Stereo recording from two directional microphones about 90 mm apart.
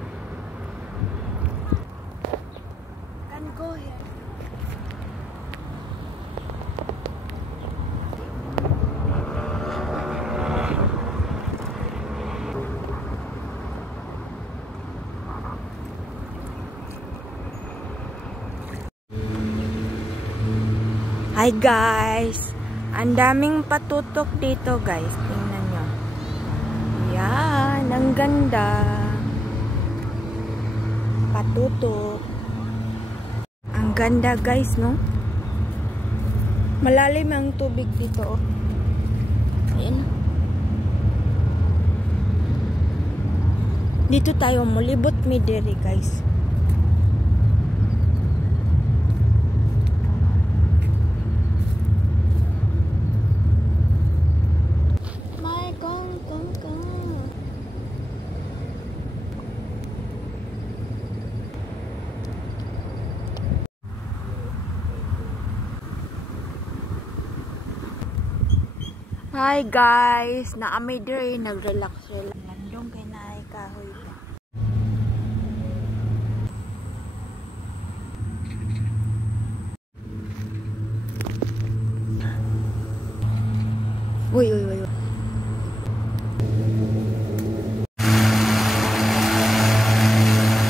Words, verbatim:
Can go here. Hi guys! Ang daming patutok dito guys. Tingnan nyo. Yan. Ang ganda. Patutok. Ang ganda guys, no? Malalim ang tubig dito. Ayan. Dito tayo mulibot mi diri guys. Hi guys, naamay diri nag-relax relax landong kay naay kahoy pa. Uy uy uy.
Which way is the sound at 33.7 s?
10° left (ahead or behind).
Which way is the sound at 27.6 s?
15° left (ahead or behind).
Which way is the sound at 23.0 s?
20° right (ahead or behind).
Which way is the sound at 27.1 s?
10° right (ahead or behind).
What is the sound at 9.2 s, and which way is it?
Vehicle, 10° left (ahead or behind).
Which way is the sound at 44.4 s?
70° left (ahead or behind).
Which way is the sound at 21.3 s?
Centre (ahead or behind).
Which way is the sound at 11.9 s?
5° right (ahead or behind).